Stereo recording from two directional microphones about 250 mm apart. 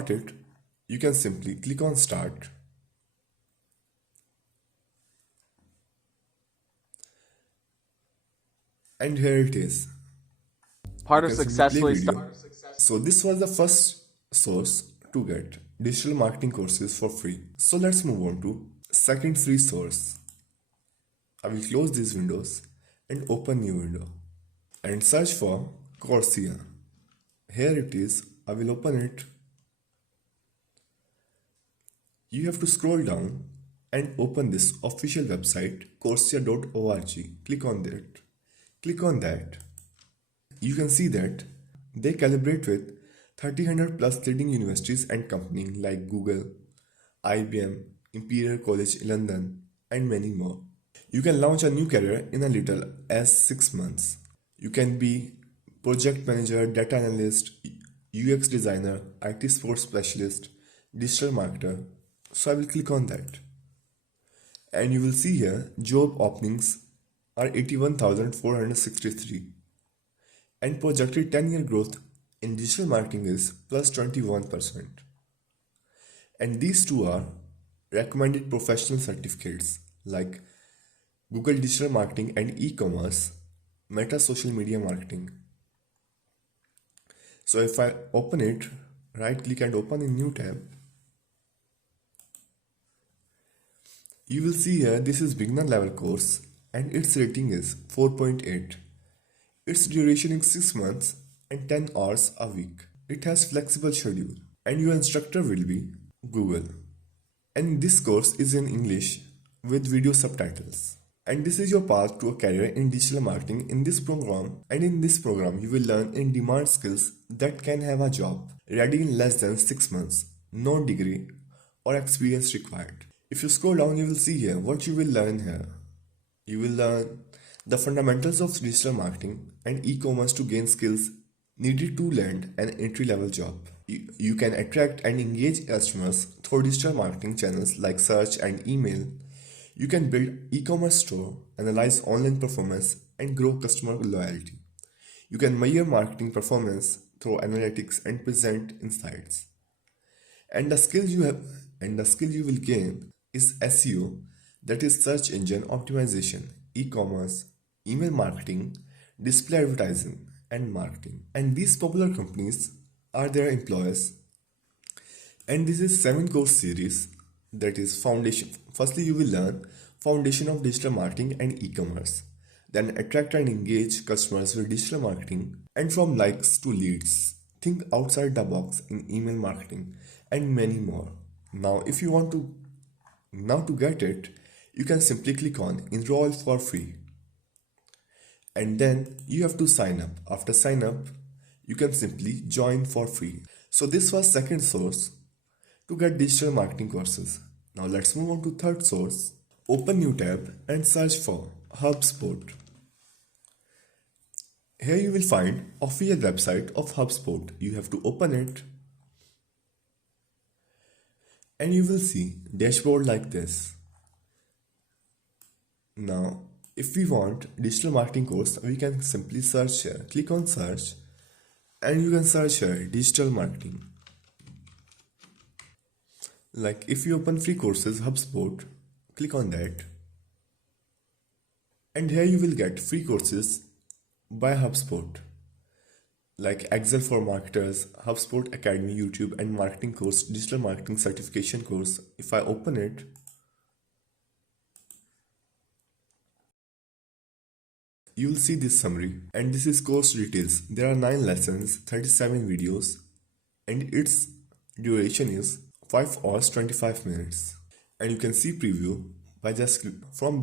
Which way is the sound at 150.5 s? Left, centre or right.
Right.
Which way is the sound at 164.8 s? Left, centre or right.
Right.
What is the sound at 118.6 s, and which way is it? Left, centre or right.
A man's voice, right.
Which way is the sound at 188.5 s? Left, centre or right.
Right.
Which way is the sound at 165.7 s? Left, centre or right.
Right.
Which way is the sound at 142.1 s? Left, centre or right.
Right.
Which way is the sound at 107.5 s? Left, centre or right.
Right.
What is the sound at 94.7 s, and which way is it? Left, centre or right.
A man's voice, right.